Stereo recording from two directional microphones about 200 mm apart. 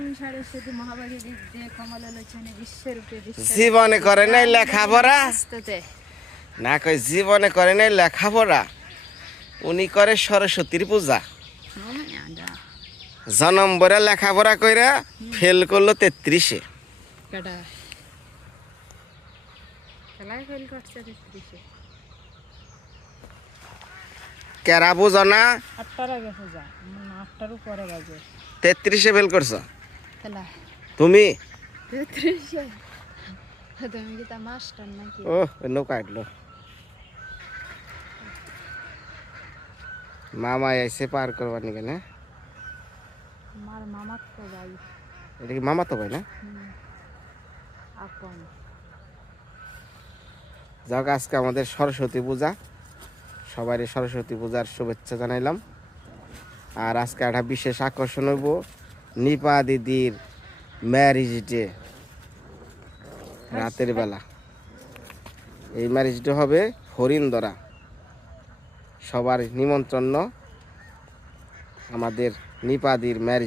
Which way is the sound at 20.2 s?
35° right (ahead or behind).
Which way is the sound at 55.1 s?
10° left (ahead or behind).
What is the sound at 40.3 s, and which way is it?
Speech, 5° left (ahead or behind).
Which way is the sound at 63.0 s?
20° right (ahead or behind).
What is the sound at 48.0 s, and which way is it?
Speech, 15° right (ahead or behind).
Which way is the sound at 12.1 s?
55° right (ahead or behind).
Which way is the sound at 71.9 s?
15° left (ahead or behind).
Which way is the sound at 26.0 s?
25° right (ahead or behind).